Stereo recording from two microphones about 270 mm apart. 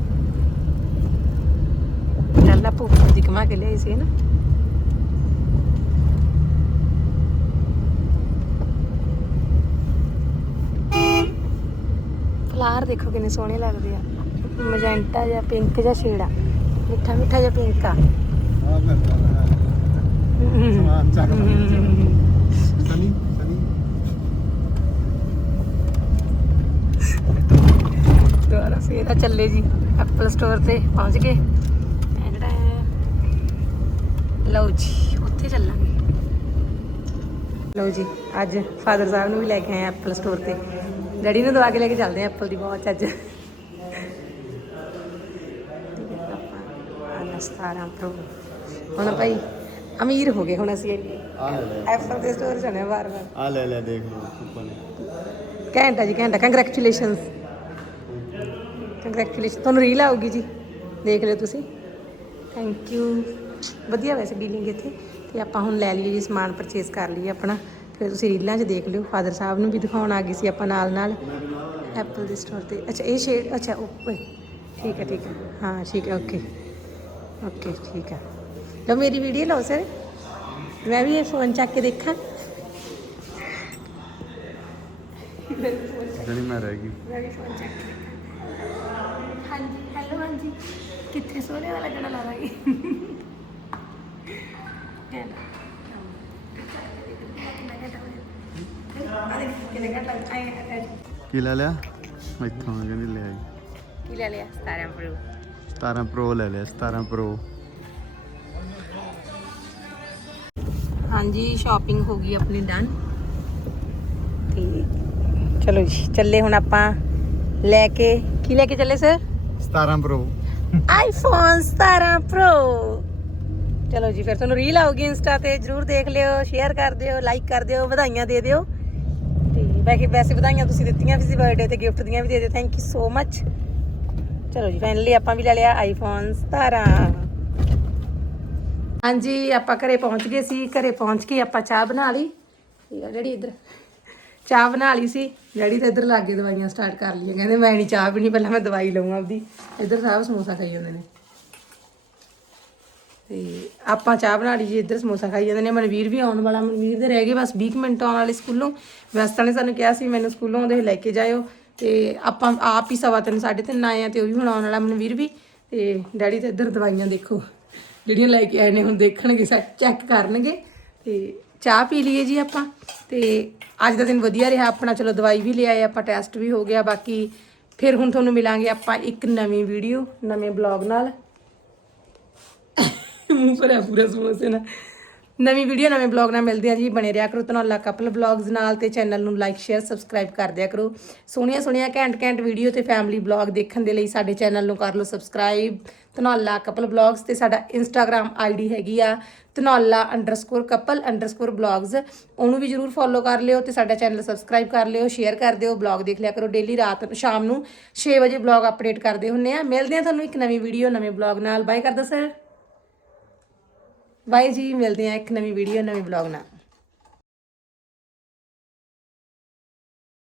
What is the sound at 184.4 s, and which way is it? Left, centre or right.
Speech, centre.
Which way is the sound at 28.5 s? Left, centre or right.
Centre.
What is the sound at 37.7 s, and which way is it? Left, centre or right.
A woman's voice, centre.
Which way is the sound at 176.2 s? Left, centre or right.
Centre.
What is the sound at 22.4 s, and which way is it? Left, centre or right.
Vehicle, centre.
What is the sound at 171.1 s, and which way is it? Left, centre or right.
Speech, centre.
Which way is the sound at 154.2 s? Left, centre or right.
Centre.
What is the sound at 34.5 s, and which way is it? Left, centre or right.
Speech, centre.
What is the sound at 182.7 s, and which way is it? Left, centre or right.
Speech, centre.